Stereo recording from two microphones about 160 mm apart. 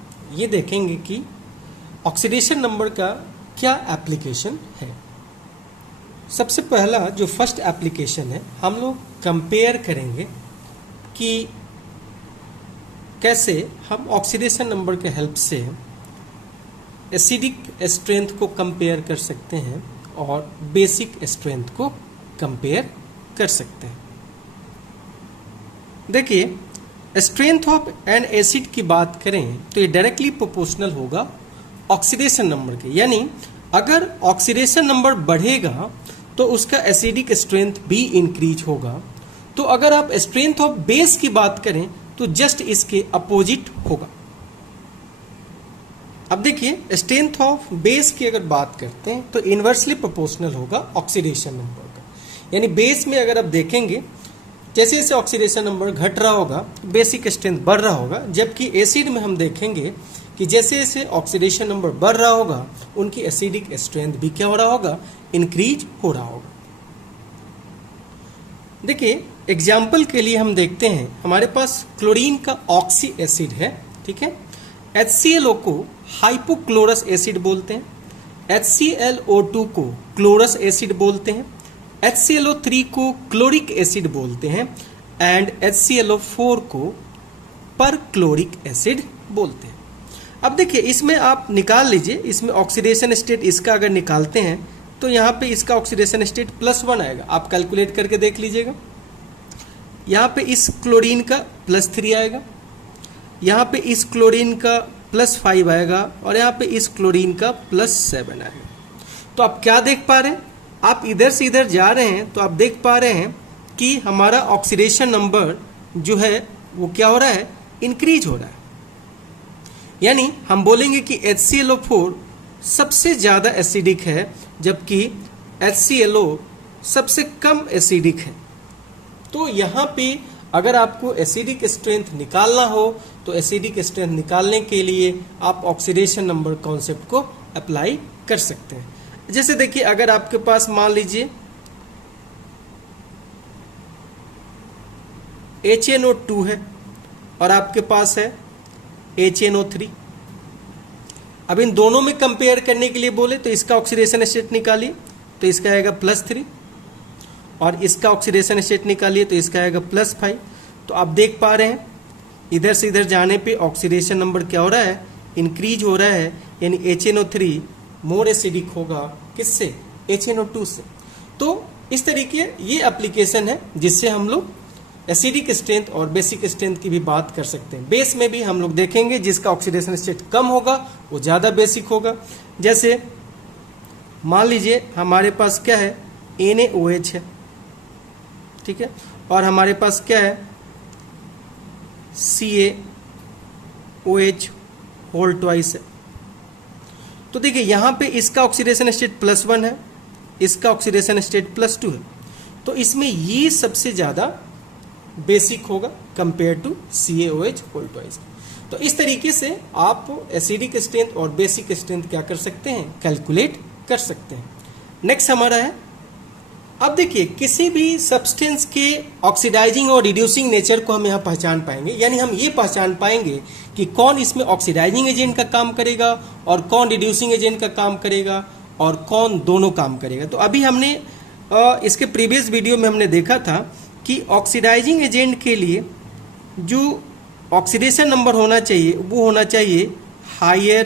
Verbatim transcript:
ये देखेंगे कि ऑक्सीडेशन नंबर का क्या एप्लीकेशन है। सबसे पहला जो फर्स्ट एप्लीकेशन है, हम लोग कंपेयर करेंगे कि कैसे हम ऑक्सीडेशन नंबर के हेल्प से एसिडिक स्ट्रेंथ को कंपेयर कर सकते हैं और बेसिक स्ट्रेंथ को कंपेयर कर सकते हैं। देखिए, स्ट्रेंथ ऑफ एन एसिड की बात करें तो ये डायरेक्टली प्रोपोर्शनल होगा ऑक्सीडेशन नंबर के, यानी अगर ऑक्सीडेशन नंबर बढ़ेगा तो उसका एसिडिक स्ट्रेंथ भी इंक्रीज होगा। तो अगर आप स्ट्रेंथ ऑफ बेस की बात करें तो जस्ट इसके अपोजिट होगा। अब देखिए, स्ट्रेंथ ऑफ बेस की अगर बात करते हैं तो इनवर्सली प्रोपोर्शनल होगा ऑक्सीडेशन नंबर का, यानी बेस में अगर आप देखेंगे जैसे जैसे ऑक्सीडेशन नंबर घट रहा होगा बेसिक स्ट्रेंथ बढ़ रहा होगा, जबकि एसिड में हम देखेंगे कि जैसे जैसे ऑक्सीडेशन नंबर बढ़ रहा होगा उनकी एसिडिक स्ट्रेंथ भी क्या हो रहा होगा, इंक्रीज हो रहा होगा। देखिए, एग्जाम्पल के लिए हम देखते हैं, हमारे पास क्लोरीन का ऑक्सी एसिड है, ठीक है। एच सी एल ओ को हाइपोक्लोरस एसिड बोलते हैं, H C L O two को क्लोरस एसिड बोलते हैं, H C L O three को क्लोरिक एसिड बोलते हैं and H C L O four को पर क्लोरिक एसिड बोलते हैं। अब देखिए, इसमें आप निकाल लीजिए, इसमें ऑक्सीडेशन स्टेट इसका अगर निकालते हैं तो यहाँ पे इसका ऑक्सीडेशन स्टेट प्लस वन आएगा, आप कैलकुलेट करके देख लीजिएगा। यहाँ पे इस क्लोरीन का प्लस थ्री आएगा, यहाँ पे इस क्लोरीन का प्लस फाइव आएगा और यहाँ पे इस क्लोरीन का प्लस सेवन आएगा। तो आप क्या देख पा रहे हैं, आप इधर से इधर जा रहे हैं तो आप देख पा रहे हैं कि हमारा ऑक्सीडेशन नंबर जो है वो क्या हो रहा है, इंक्रीज हो रहा है। यानी हम बोलेंगे कि H C L O four सबसे ज़्यादा एसिडिक है जबकि एच सी एल ओ सबसे कम एसिडिक है। तो यहाँ पे अगर आपको एसिडिक स्ट्रेंथ निकालना हो तो एसिडिक स्ट्रेंथ निकालने के लिए आप ऑक्सीडेशन नंबर कॉन्सेप्ट को अप्लाई कर सकते हैं। जैसे देखिए, अगर आपके पास मान लीजिए एच एन ओ टू है और आपके पास है एच एन ओ थ्री, अब इन दोनों में कंपेयर करने के लिए बोले तो इसका ऑक्सीडेशन स्टेट निकालिए तो इसका आएगा प्लस थ्री और इसका ऑक्सीडेशन स्टेट निकालिए तो इसका आएगा प्लस फाइव। तो आप देख पा रहे हैं इधर से इधर जाने पे ऑक्सीडेशन नंबर क्या हो रहा है, इंक्रीज हो रहा है, यानी H N O three more acidic होगा किससे, एच एन ओ टू से। तो इस तरीके ये एप्लीकेशन है जिससे हम लोग एसिडिक स्ट्रेंथ और बेसिक स्ट्रेंथ की भी बात कर सकते हैं। बेस में भी हम लोग देखेंगे जिसका ऑक्सीडेशन स्टेट कम होगा वो ज़्यादा बेसिक होगा। जैसे मान लीजिए हमारे पास क्या है, एन ए ओ एच है, ठीक है, और हमारे पास क्या है, सी ए ओ एच होल ट्वाइस है। तो देखिए, यहाँ पे इसका ऑक्सीडेशन स्टेट प्लस वन है, इसका ऑक्सीडेशन स्टेट प्लस टू है, तो इसमें ये सबसे ज़्यादा बेसिक होगा compare to C A O H whole twice. तो इस तरीके से आप एसिडिक स्ट्रेंथ और बेसिक स्ट्रेंथ क्या कर सकते हैं, कैलकुलेट कर सकते हैं। नेक्स्ट हमारा है, अब देखिए किसी भी सब्सटेंस के ऑक्सीडाइजिंग और रिड्यूसिंग नेचर को हम यहाँ पहचान पाएंगे, यानी हम ये पहचान पाएंगे कि कौन इसमें ऑक्सीडाइजिंग एजेंट का काम करेगा और कौन रिड्यूसिंग एजेंट का काम करेगा और कौन दोनों काम करेगा। तो अभी हमने इसके प्रीवियस वीडियो में हमने देखा था कि ऑक्सीडाइजिंग एजेंट के लिए जो ऑक्सीडेशन नंबर होना चाहिए वो होना चाहिए हायर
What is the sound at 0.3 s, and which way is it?
A woman's voice, 35° right (ahead or behind).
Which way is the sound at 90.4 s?
60° right (ahead or behind).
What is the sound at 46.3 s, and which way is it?
A woman's voice, 55° right (ahead or behind).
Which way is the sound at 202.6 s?
50° right (ahead or behind).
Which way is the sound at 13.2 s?
45° right (ahead or behind).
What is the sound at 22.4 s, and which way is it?
Speech, 35° right (ahead or behind).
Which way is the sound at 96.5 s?
35° right (ahead or behind).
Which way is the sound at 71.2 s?
50° right (ahead or behind).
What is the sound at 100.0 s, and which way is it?
Speech, 60° right (ahead or behind).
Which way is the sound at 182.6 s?
50° right (ahead or behind).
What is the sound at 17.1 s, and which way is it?
A woman's voice, 45° right (ahead or behind).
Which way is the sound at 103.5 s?
65° right (ahead or behind).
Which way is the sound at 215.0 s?
45° right (ahead or behind).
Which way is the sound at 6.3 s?
40° right (ahead or behind).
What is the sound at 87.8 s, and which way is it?
A woman's voice, 55° right (ahead or behind).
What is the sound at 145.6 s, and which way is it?
Speech, 55° right (ahead or behind).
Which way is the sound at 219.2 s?
35° right (ahead or behind).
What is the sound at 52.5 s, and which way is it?
Speech, 40° right (ahead or behind).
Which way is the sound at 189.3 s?
55° right (ahead or behind).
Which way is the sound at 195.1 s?
55° right (ahead or behind).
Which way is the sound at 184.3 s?
55° right (ahead or behind).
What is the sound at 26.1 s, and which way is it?
A woman's voice, 50° right (ahead or behind).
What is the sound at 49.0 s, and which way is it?
Speech, 20° right (ahead or behind).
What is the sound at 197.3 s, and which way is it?
Speech, 50° right (ahead or behind).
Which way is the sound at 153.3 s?
55° right (ahead or behind).